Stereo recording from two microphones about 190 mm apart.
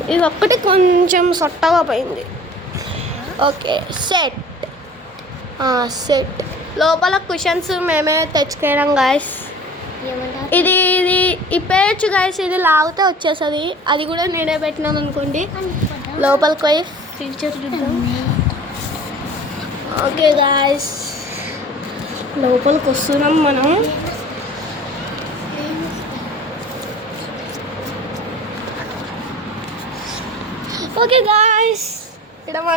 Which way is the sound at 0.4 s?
20° right (ahead or behind).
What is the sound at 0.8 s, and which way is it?
A woman's voice, 45° right (ahead or behind).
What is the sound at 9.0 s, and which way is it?
Speech, 5° left (ahead or behind).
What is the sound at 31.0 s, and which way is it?
Speech, 30° right (ahead or behind).